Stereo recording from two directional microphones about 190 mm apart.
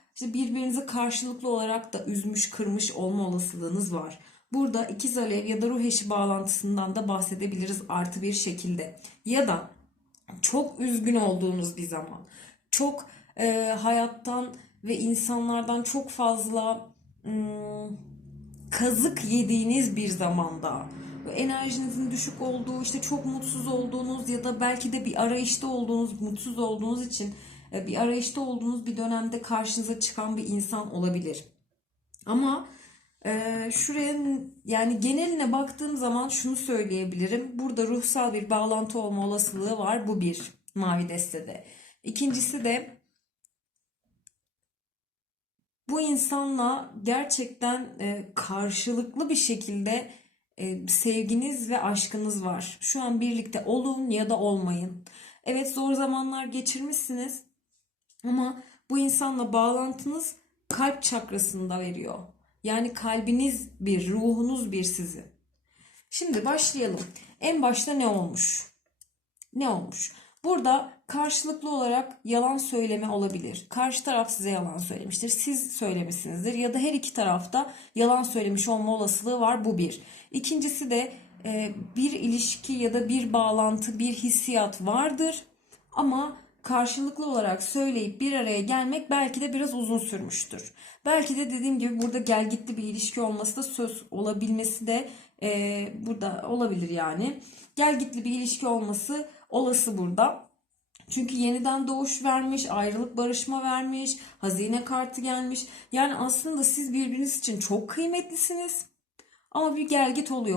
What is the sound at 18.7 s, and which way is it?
A woman's voice, 40° left (ahead or behind).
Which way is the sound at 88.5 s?
35° left (ahead or behind).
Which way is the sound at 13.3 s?
35° left (ahead or behind).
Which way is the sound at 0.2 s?
30° left (ahead or behind).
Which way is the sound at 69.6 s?
35° left (ahead or behind).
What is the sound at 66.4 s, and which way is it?
A woman's voice, 40° left (ahead or behind).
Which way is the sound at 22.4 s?
35° left (ahead or behind).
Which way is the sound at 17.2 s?
40° left (ahead or behind).